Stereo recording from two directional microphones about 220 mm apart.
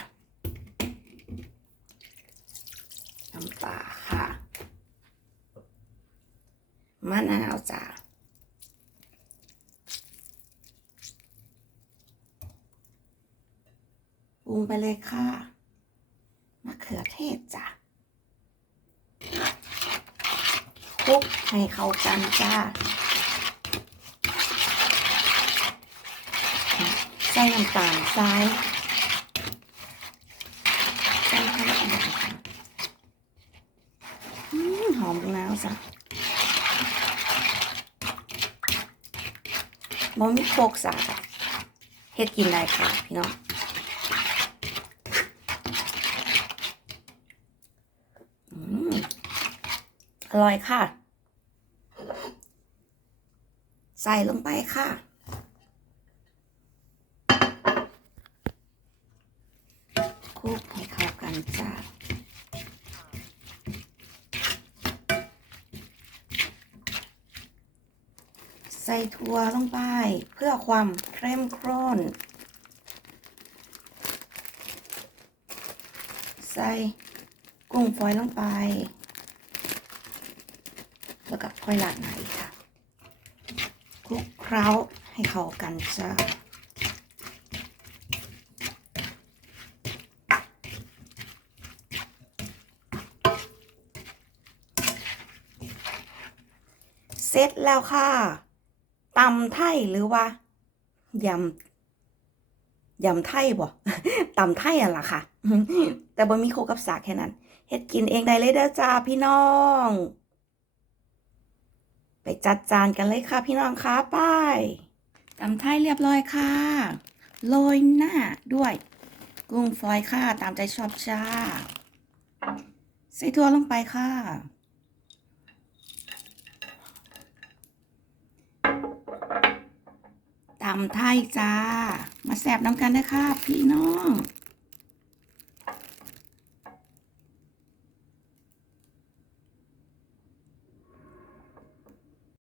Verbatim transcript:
น้ำปลาค่ะมะนาวจ้ะปรุงไปเลยค่ะมะเขือเทศจ้ะคลุกให้เข้ากันจ้าใส่น้ำตาลทรายใส่ให้ละเอียดค่ะหอมแล้วจ้ะบ่มีโคกสาจ้ะเฮ็ดกินได้ค่ะพี่น้องอร่อยค่ะใส่ลงไปค่ะคลุกให้เข้ากันจ้าใส่ถั่วลงไปเพื่อความเข้มข้นใส่กุ้งฝอยลงไปแล้วก็ค่อยราดหน้าอีกค่ะคลุกเคล้าให้เข้ากันจ้าเสร็จแล้วค่ะตำไทยหรือว่ายำยำไทยบ่ตำไทยอ่ะล่ะค่ะแต่บ่มีโคกับสากแค่นั้นเฮ็ดกินเองได้เลยเด้อจ้าพี่น้องไปจัดจานกันเลยค่ะพี่น้องค่ะไปตำไทยเรียบร้อยค่ะโรยหน้าด้วยกุ้งฝอยค่ะตามใจชอบจ้าใส่ถั่วลงไปค่ะตำไทยจ้ามาแซ่บน้ำกันได้ค่ะพี่น้อง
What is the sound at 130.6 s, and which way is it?
Speech, 10° left (ahead or behind).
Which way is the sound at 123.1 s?
Centre (ahead or behind).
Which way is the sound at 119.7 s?
Centre (ahead or behind).